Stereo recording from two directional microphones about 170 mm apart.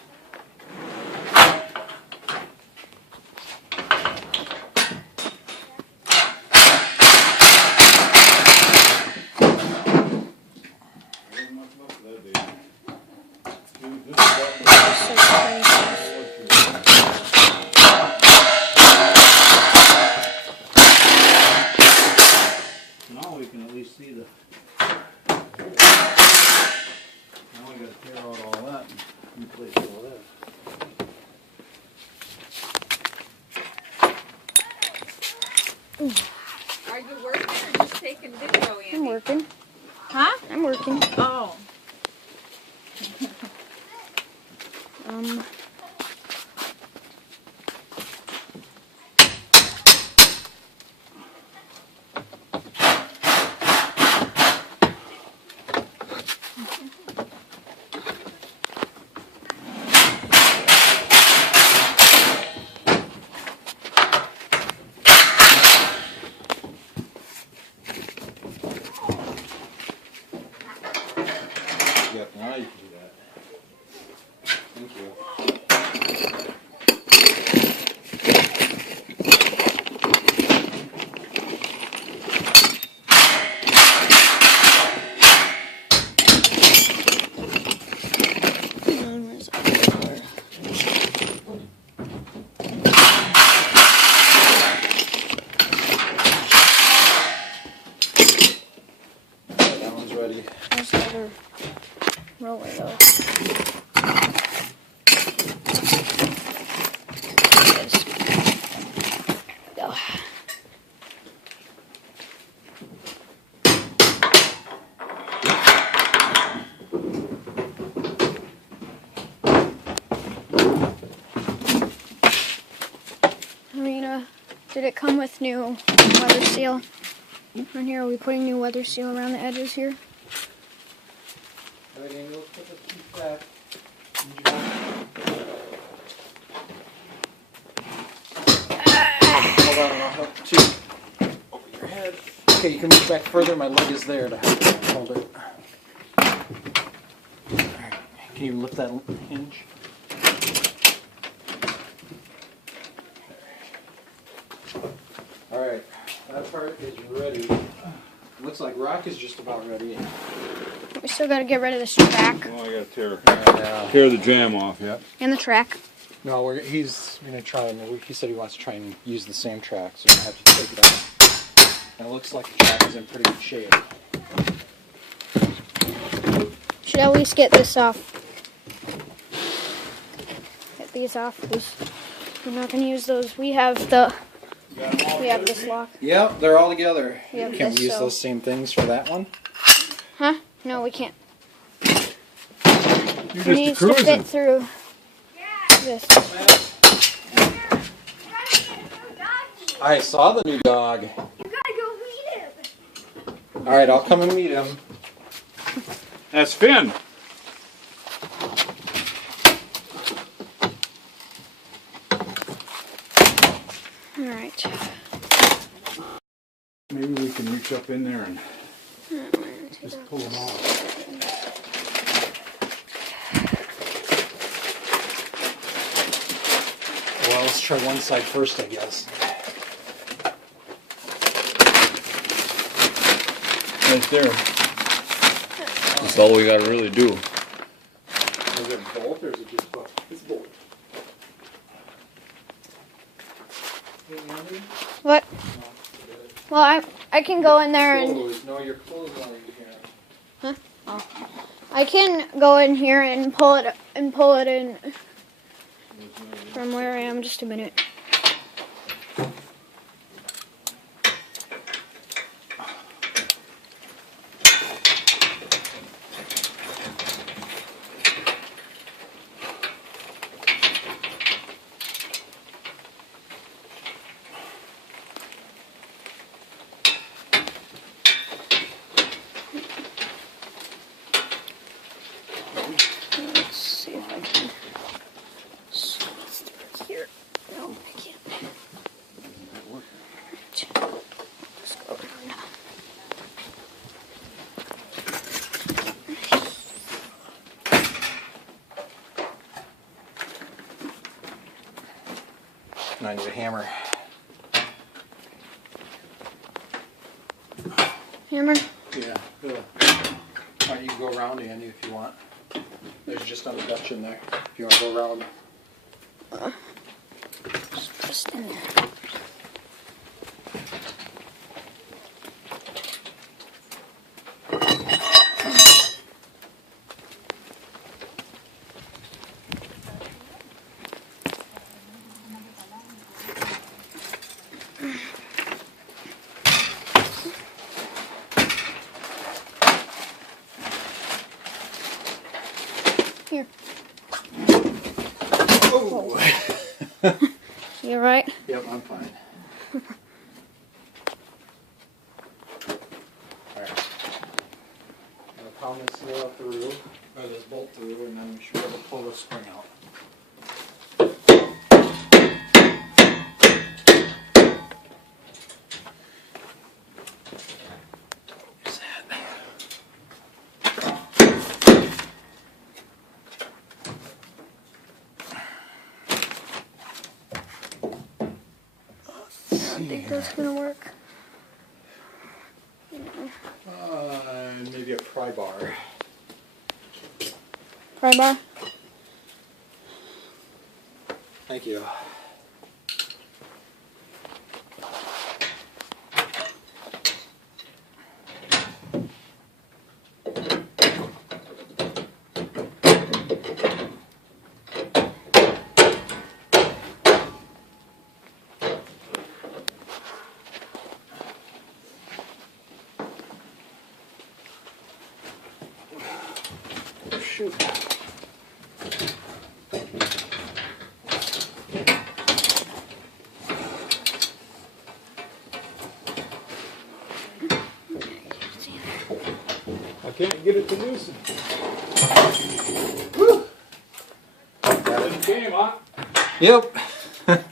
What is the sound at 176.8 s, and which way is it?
Speech, 25° right (ahead or behind).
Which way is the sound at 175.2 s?
30° right (ahead or behind).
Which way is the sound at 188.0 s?
45° right (ahead or behind).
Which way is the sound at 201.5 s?
10° right (ahead or behind).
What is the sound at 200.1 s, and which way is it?
Speech, 30° left (ahead or behind).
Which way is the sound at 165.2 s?
5° right (ahead or behind).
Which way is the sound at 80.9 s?
45° left (ahead or behind).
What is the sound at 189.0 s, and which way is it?
Speech, 25° right (ahead or behind).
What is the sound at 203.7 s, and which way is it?
Speech, 50° right (ahead or behind).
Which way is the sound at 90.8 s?
50° left (ahead or behind).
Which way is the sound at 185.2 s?
10° right (ahead or behind).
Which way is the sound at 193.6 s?
5° left (ahead or behind).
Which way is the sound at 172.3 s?
40° left (ahead or behind).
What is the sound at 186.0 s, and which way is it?
Speech, 60° right (ahead or behind).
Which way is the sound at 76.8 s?
55° left (ahead or behind).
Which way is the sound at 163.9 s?
40° left (ahead or behind).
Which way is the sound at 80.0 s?
30° left (ahead or behind).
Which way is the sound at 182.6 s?
Centre (ahead or behind).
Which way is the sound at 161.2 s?
Centre (ahead or behind).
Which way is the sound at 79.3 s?
35° left (ahead or behind).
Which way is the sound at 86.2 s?
45° left (ahead or behind).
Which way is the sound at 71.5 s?
60° left (ahead or behind).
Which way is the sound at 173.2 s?
10° right (ahead or behind).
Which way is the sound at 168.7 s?
30° right (ahead or behind).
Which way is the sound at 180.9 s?
15° left (ahead or behind).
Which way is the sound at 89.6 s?
60° left (ahead or behind).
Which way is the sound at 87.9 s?
65° left (ahead or behind).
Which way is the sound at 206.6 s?
15° right (ahead or behind).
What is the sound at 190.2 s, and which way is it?
Speech, centre (ahead or behind).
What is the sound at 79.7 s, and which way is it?
Typewriter, 50° left (ahead or behind).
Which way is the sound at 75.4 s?
50° left (ahead or behind).